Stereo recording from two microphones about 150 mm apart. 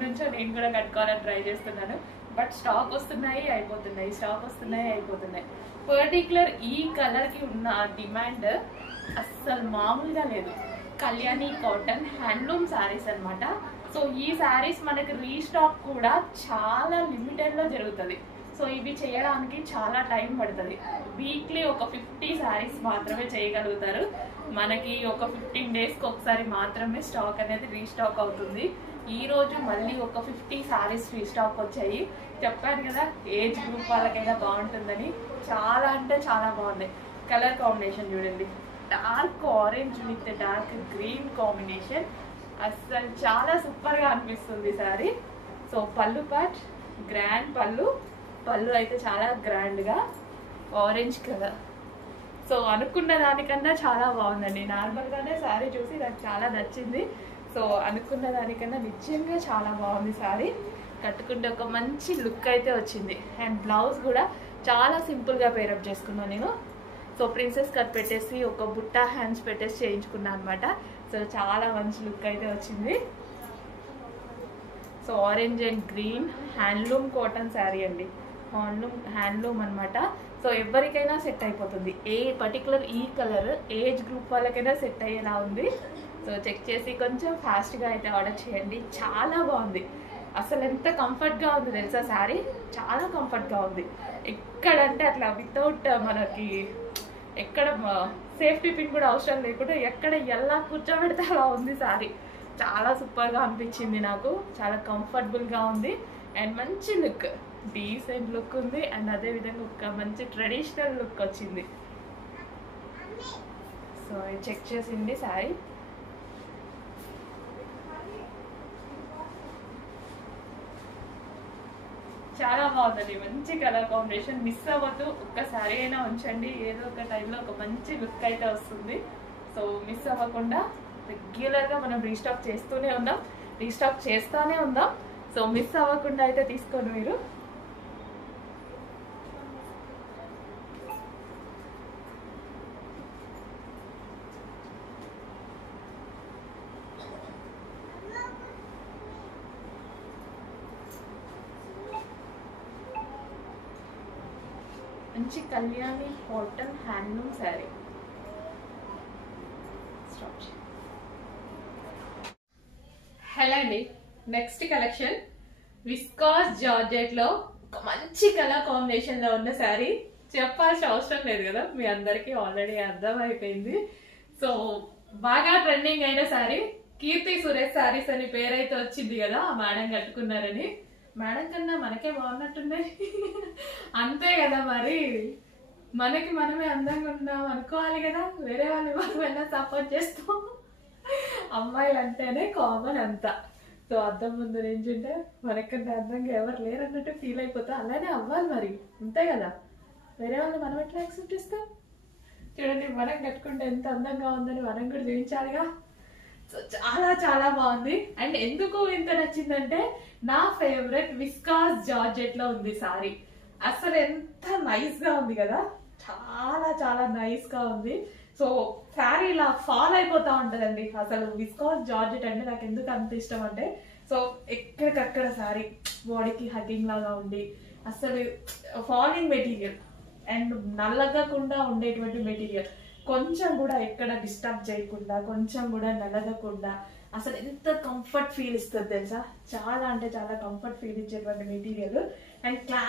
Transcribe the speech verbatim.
నుంచి నేను కూడా కట్టుకోవాలని ట్రై చేస్తున్నాను. బట్ స్టాక్ వస్తున్నాయి అయిపోతున్నాయి, స్టాక్ వస్తున్నాయి అయిపోతున్నాయి. పర్టికులర్ ఈ కలర్ కి ఉన్న డిమాండ్ అస్సలు మామూలుగా లేదు. కళ్యాణి కాటన్ హ్యాండ్లూమ్ శారీస్ అనమాట. సో ఈ శారీస్ మనకి రీస్టాక్ కూడా చాలా లిమిటెడ్ లో జరుగుతుంది. సో ఇవి చేయడానికి చాలా టైం పడుతుంది. వీక్లీ ఒక ఫిఫ్టీ శారీస్ మాత్రమే చేయగలుగుతారు. మనకి ఒక ఫిఫ్టీన్ డేస్కి ఒకసారి మాత్రమే స్టాక్ అనేది రీస్టాక్ అవుతుంది. ఈ రోజు మళ్ళీ ఒక ఫిఫ్టీ శారీస్ రీస్టాక్ వచ్చాయి. చెప్పాను కదా ఏజ్ గ్రూప్ వాళ్ళకైనా బాగుంటుందని. చాలా అంటే చాలా బాగున్నాయి. కలర్ కాంబినేషన్ చూడండి, dark orange with dark green combination. అస్సలు చాలా సూపర్ గా అనిపిస్తుంది సారీ. సో పళ్ళు పార్ట్ గ్రాండ్ పళ్ళు, పళ్ళు అయితే చాలా గ్రాండ్ గా ఆరెంజ్ కలర్. సో అనుకున్న దానికన్నా చాలా బాగుందండి. నార్మల్ గానే శారీ చూసి నాకు చాలా నచ్చింది. సో అనుకున్న దానికన్నా నిజంగా చాలా బాగుంది శారీ. కట్టుకుంటే ఒక మంచి లుక్ అయితే వచ్చింది. అండ్ బ్లౌజ్ కూడా చాలా సింపుల్ గా పేరప్ చేసుకున్నాను నేను. సో ప్రిన్సెస్ కట్ పెట్టేసి ఒక బుట్టా హ్యాండ్స్ పెట్టేసి చేయించుకున్నాను అనమాట. సో చాలా మంచి లుక్ అయితే వచ్చింది. So orange and green handloom cotton sari అండి, హ్యాండ్లూమ్ హ్యాండ్లూమ్ అనమాట. సో ఎవరికైనా సెట్ అయిపోతుంది. ఏ పర్టికులర్ ఈ కలర్ ఏజ్ గ్రూప్ వాళ్ళకైనా సెట్ అయ్యేలా ఉంది. సో చెక్ చేసి కొంచెం ఫాస్ట్గా అయితే ఆర్డర్ చేయండి. చాలా బాగుంది, అసలు ఎంత కంఫర్ట్గా ఉంది తెలుసా శారీ. చాలా కంఫర్ట్గా ఉంది. ఎక్కడంటే అట్లా వితౌట్ మనకి ఎక్కడ సేఫ్టీ పిన్ కూడా అవసరం లేకుండా ఎక్కడ ఎలా కూర్చోబెడితే అలా ఉంది శారీ. చాలా సూపర్గా అనిపించింది నాకు. చాలా కంఫర్టబుల్గా ఉంది అండ్ మంచి లుక్, డీసెంట్ లుక్ ఉంది. అండ్ అదేవిధంగా ఒక మంచి ట్రెడిషనల్ లుక్ వచ్చింది. సో చెక్ చేసింది శారీ. చాలా బాగుందండి, మంచి కలర్ కాంబినేషన్. మిస్ అవ్వద్దు, ఒక్కసారి అయినా ఉంచండి. ఏదో ఒక టైంలో ఒక మంచి లుక్ అయితే వస్తుంది. సో మిస్ అవ్వకుండా రెగ్యులర్గా మనం రీస్టాక్ చేస్తూనే ఉందాం, రీస్టాక్ చేస్తూనే ఉందాం. సో మిస్ అవ్వకుండా అయితే తీసుకోండి మీరు. మంచి Kalyani cotton handloom sari. Hello అండి, నెక్స్ట్ కలెక్షన్ విస్కాస్ జార్జెట్ లో ఒక మంచి కలర్ కాంబినేషన్ లో ఉన్న శారీ. చెప్పాల్సిన అవసరం లేదు కదా, మీ అందరికీ ఆల్రెడీ అర్థం అయిపోయింది. సో బాగా ట్రెండింగ్ అయిన శారీ, కీర్తి సురేష్ శారీస్ అని పేరైతే వచ్చింది కదా, మేడం కట్టుకున్నారని. మేడం కన్నా మనకే బాగున్నట్టున్నాయి అంతే కదా మరి. మనకి మనమే అందంగా ఉన్నాం అనుకోవాలి కదా, వేరే వాళ్ళు మనమైనా సపోర్ట్ చేస్తాం. అమ్మాయిలు అంటేనే కామన్ అంతా. సో అద్దం ముందు నించుంటే మనకన్నా అందంగా ఎవరు లేరు అన్నట్టు ఫీల్ అయిపోతా. అలానే అవ్వాలి మరి, అంతే కదా. వేరే వాళ్ళు మనం ఎట్లా యాక్సెప్ట్ చేస్తాం? చూడండి, మనం కట్టుకుంటే ఎంత అందంగా ఉందని మనం కూడా చూపించాలిగా. సో చాలా చాలా బాగుంది. అండ్ ఎందుకు ఇంత నచ్చిందంటే నా ఫేవరెట్ విస్కాస్ జార్జెట్ లో ఉంది సారీ. అసలు ఎంత నైస్ గా ఉంది కదా, చాలా చాలా నైస్ గా ఉంది. సో శారీ ఇలా ఫాల్ అయిపోతా ఉంటదండి. అసలు విస్కాస్ జార్జెట్ అంటే నాకు ఎందుకు అంత ఇష్టం అంటే, సో ఎక్కడికక్కడ శారీ బాడీకి హగ్గింగ్ లాగా ఉండి అసలు ఫాలింగ్ మెటీరియల్ అండ్ నల్లగకుండా ఉండేటువంటి మెటీరియల్, కొంచెం కూడా ఎక్కడ డిస్టర్బ్ చేయకుండా, కొంచెం కూడా నలగకుండా అసలు ఎంత కంఫర్ట్ ఫీల్ ఇస్తుంది తెలుసా. చాలా అంటే చాలా కంఫర్ట్ ఫీల్ ఇచ్చేటువంటి మెటీరియల్. అండ్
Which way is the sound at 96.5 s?
50° left (ahead or behind).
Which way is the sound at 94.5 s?
50° left (ahead or behind).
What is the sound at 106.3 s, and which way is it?
A woman's voice, 50° left (ahead or behind).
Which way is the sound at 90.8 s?
50° left (ahead or behind).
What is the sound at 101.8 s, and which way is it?
A woman's voice, 40° left (ahead or behind).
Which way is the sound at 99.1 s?
50° left (ahead or behind).